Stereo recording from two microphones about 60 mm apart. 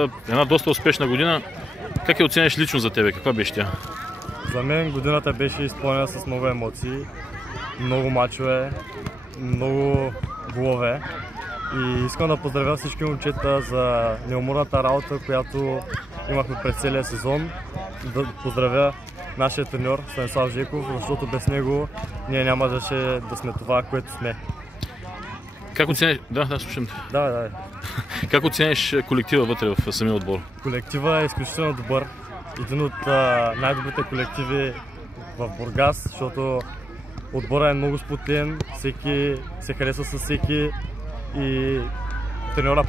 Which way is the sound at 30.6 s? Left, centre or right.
Right.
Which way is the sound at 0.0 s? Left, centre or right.
Centre.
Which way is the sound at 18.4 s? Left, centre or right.
Right.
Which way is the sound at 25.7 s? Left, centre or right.
Centre.